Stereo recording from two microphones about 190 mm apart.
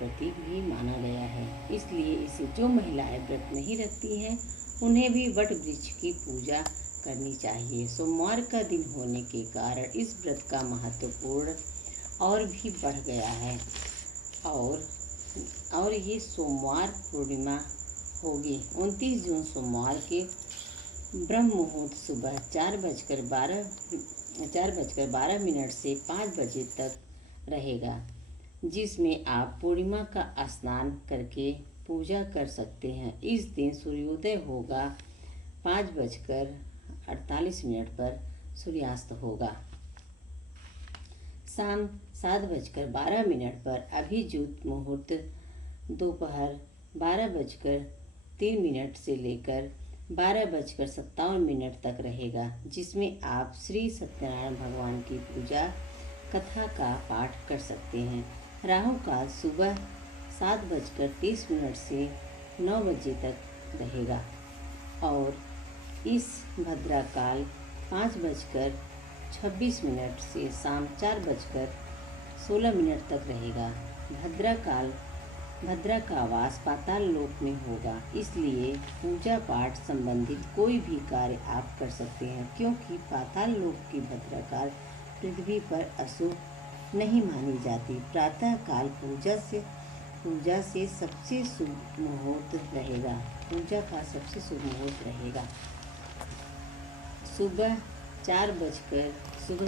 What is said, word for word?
प्रतीक भी माना गया है। इसलिए इसे जो महिलाएं व्रत नहीं रखती हैं उन्हें भी वट वृक्ष की पूजा करनी चाहिए। सोमवार का दिन होने के कारण इस व्रत का महत्वपूर्ण और भी बढ़ गया है और और ये सोमवार पूर्णिमा होगी। उनतीस जून सोमवार के ब्रह्म मुहूर्त सुबह चार बजकर बारह चार बजकर बारह मिनट से पाँच बजे तक रहेगा, जिसमें आप पूर्णिमा का स्नान करके पूजा कर सकते हैं। इस दिन सूर्योदय होगा पाँच बजकर अड़तालीस मिनट पर, सूर्यास्त होगा शाम सात बजकर बारह मिनट पर। अभिजीत मुहूर्त दोपहर बारह बजकर तीन मिनट से लेकर बारह बजकर सत्तावन मिनट तक रहेगा, जिसमें आप श्री सत्यनारायण भगवान की पूजा कथा का पाठ कर सकते हैं। राहु काल सुबह सात बजकर तीस मिनट से नौ बजे तक रहेगा और इस भद्रा काल पाँच बजकर छब्बीस मिनट से शाम चार बजकर सोलह मिनट तक रहेगा। भद्रा काल भद्रा का वास पाताल लोक में होगा, इसलिए पूजा पाठ संबंधित कोई भी कार्य आप कर सकते हैं, क्योंकि पाताल लोक की भद्रा काल पृथ्वी पर अशुभ नहीं मानी जाती। प्रातः काल पूजा से पूजा से सबसे शुभ मुहूर्त रहेगा पूजा का सबसे शुभ मुहूर्त रहेगा सुबह चार बजकर सुबह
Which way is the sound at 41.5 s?
40° right (ahead or behind).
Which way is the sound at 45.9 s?
40° right (ahead or behind).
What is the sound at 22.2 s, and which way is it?
Speech, 40° right (ahead or behind).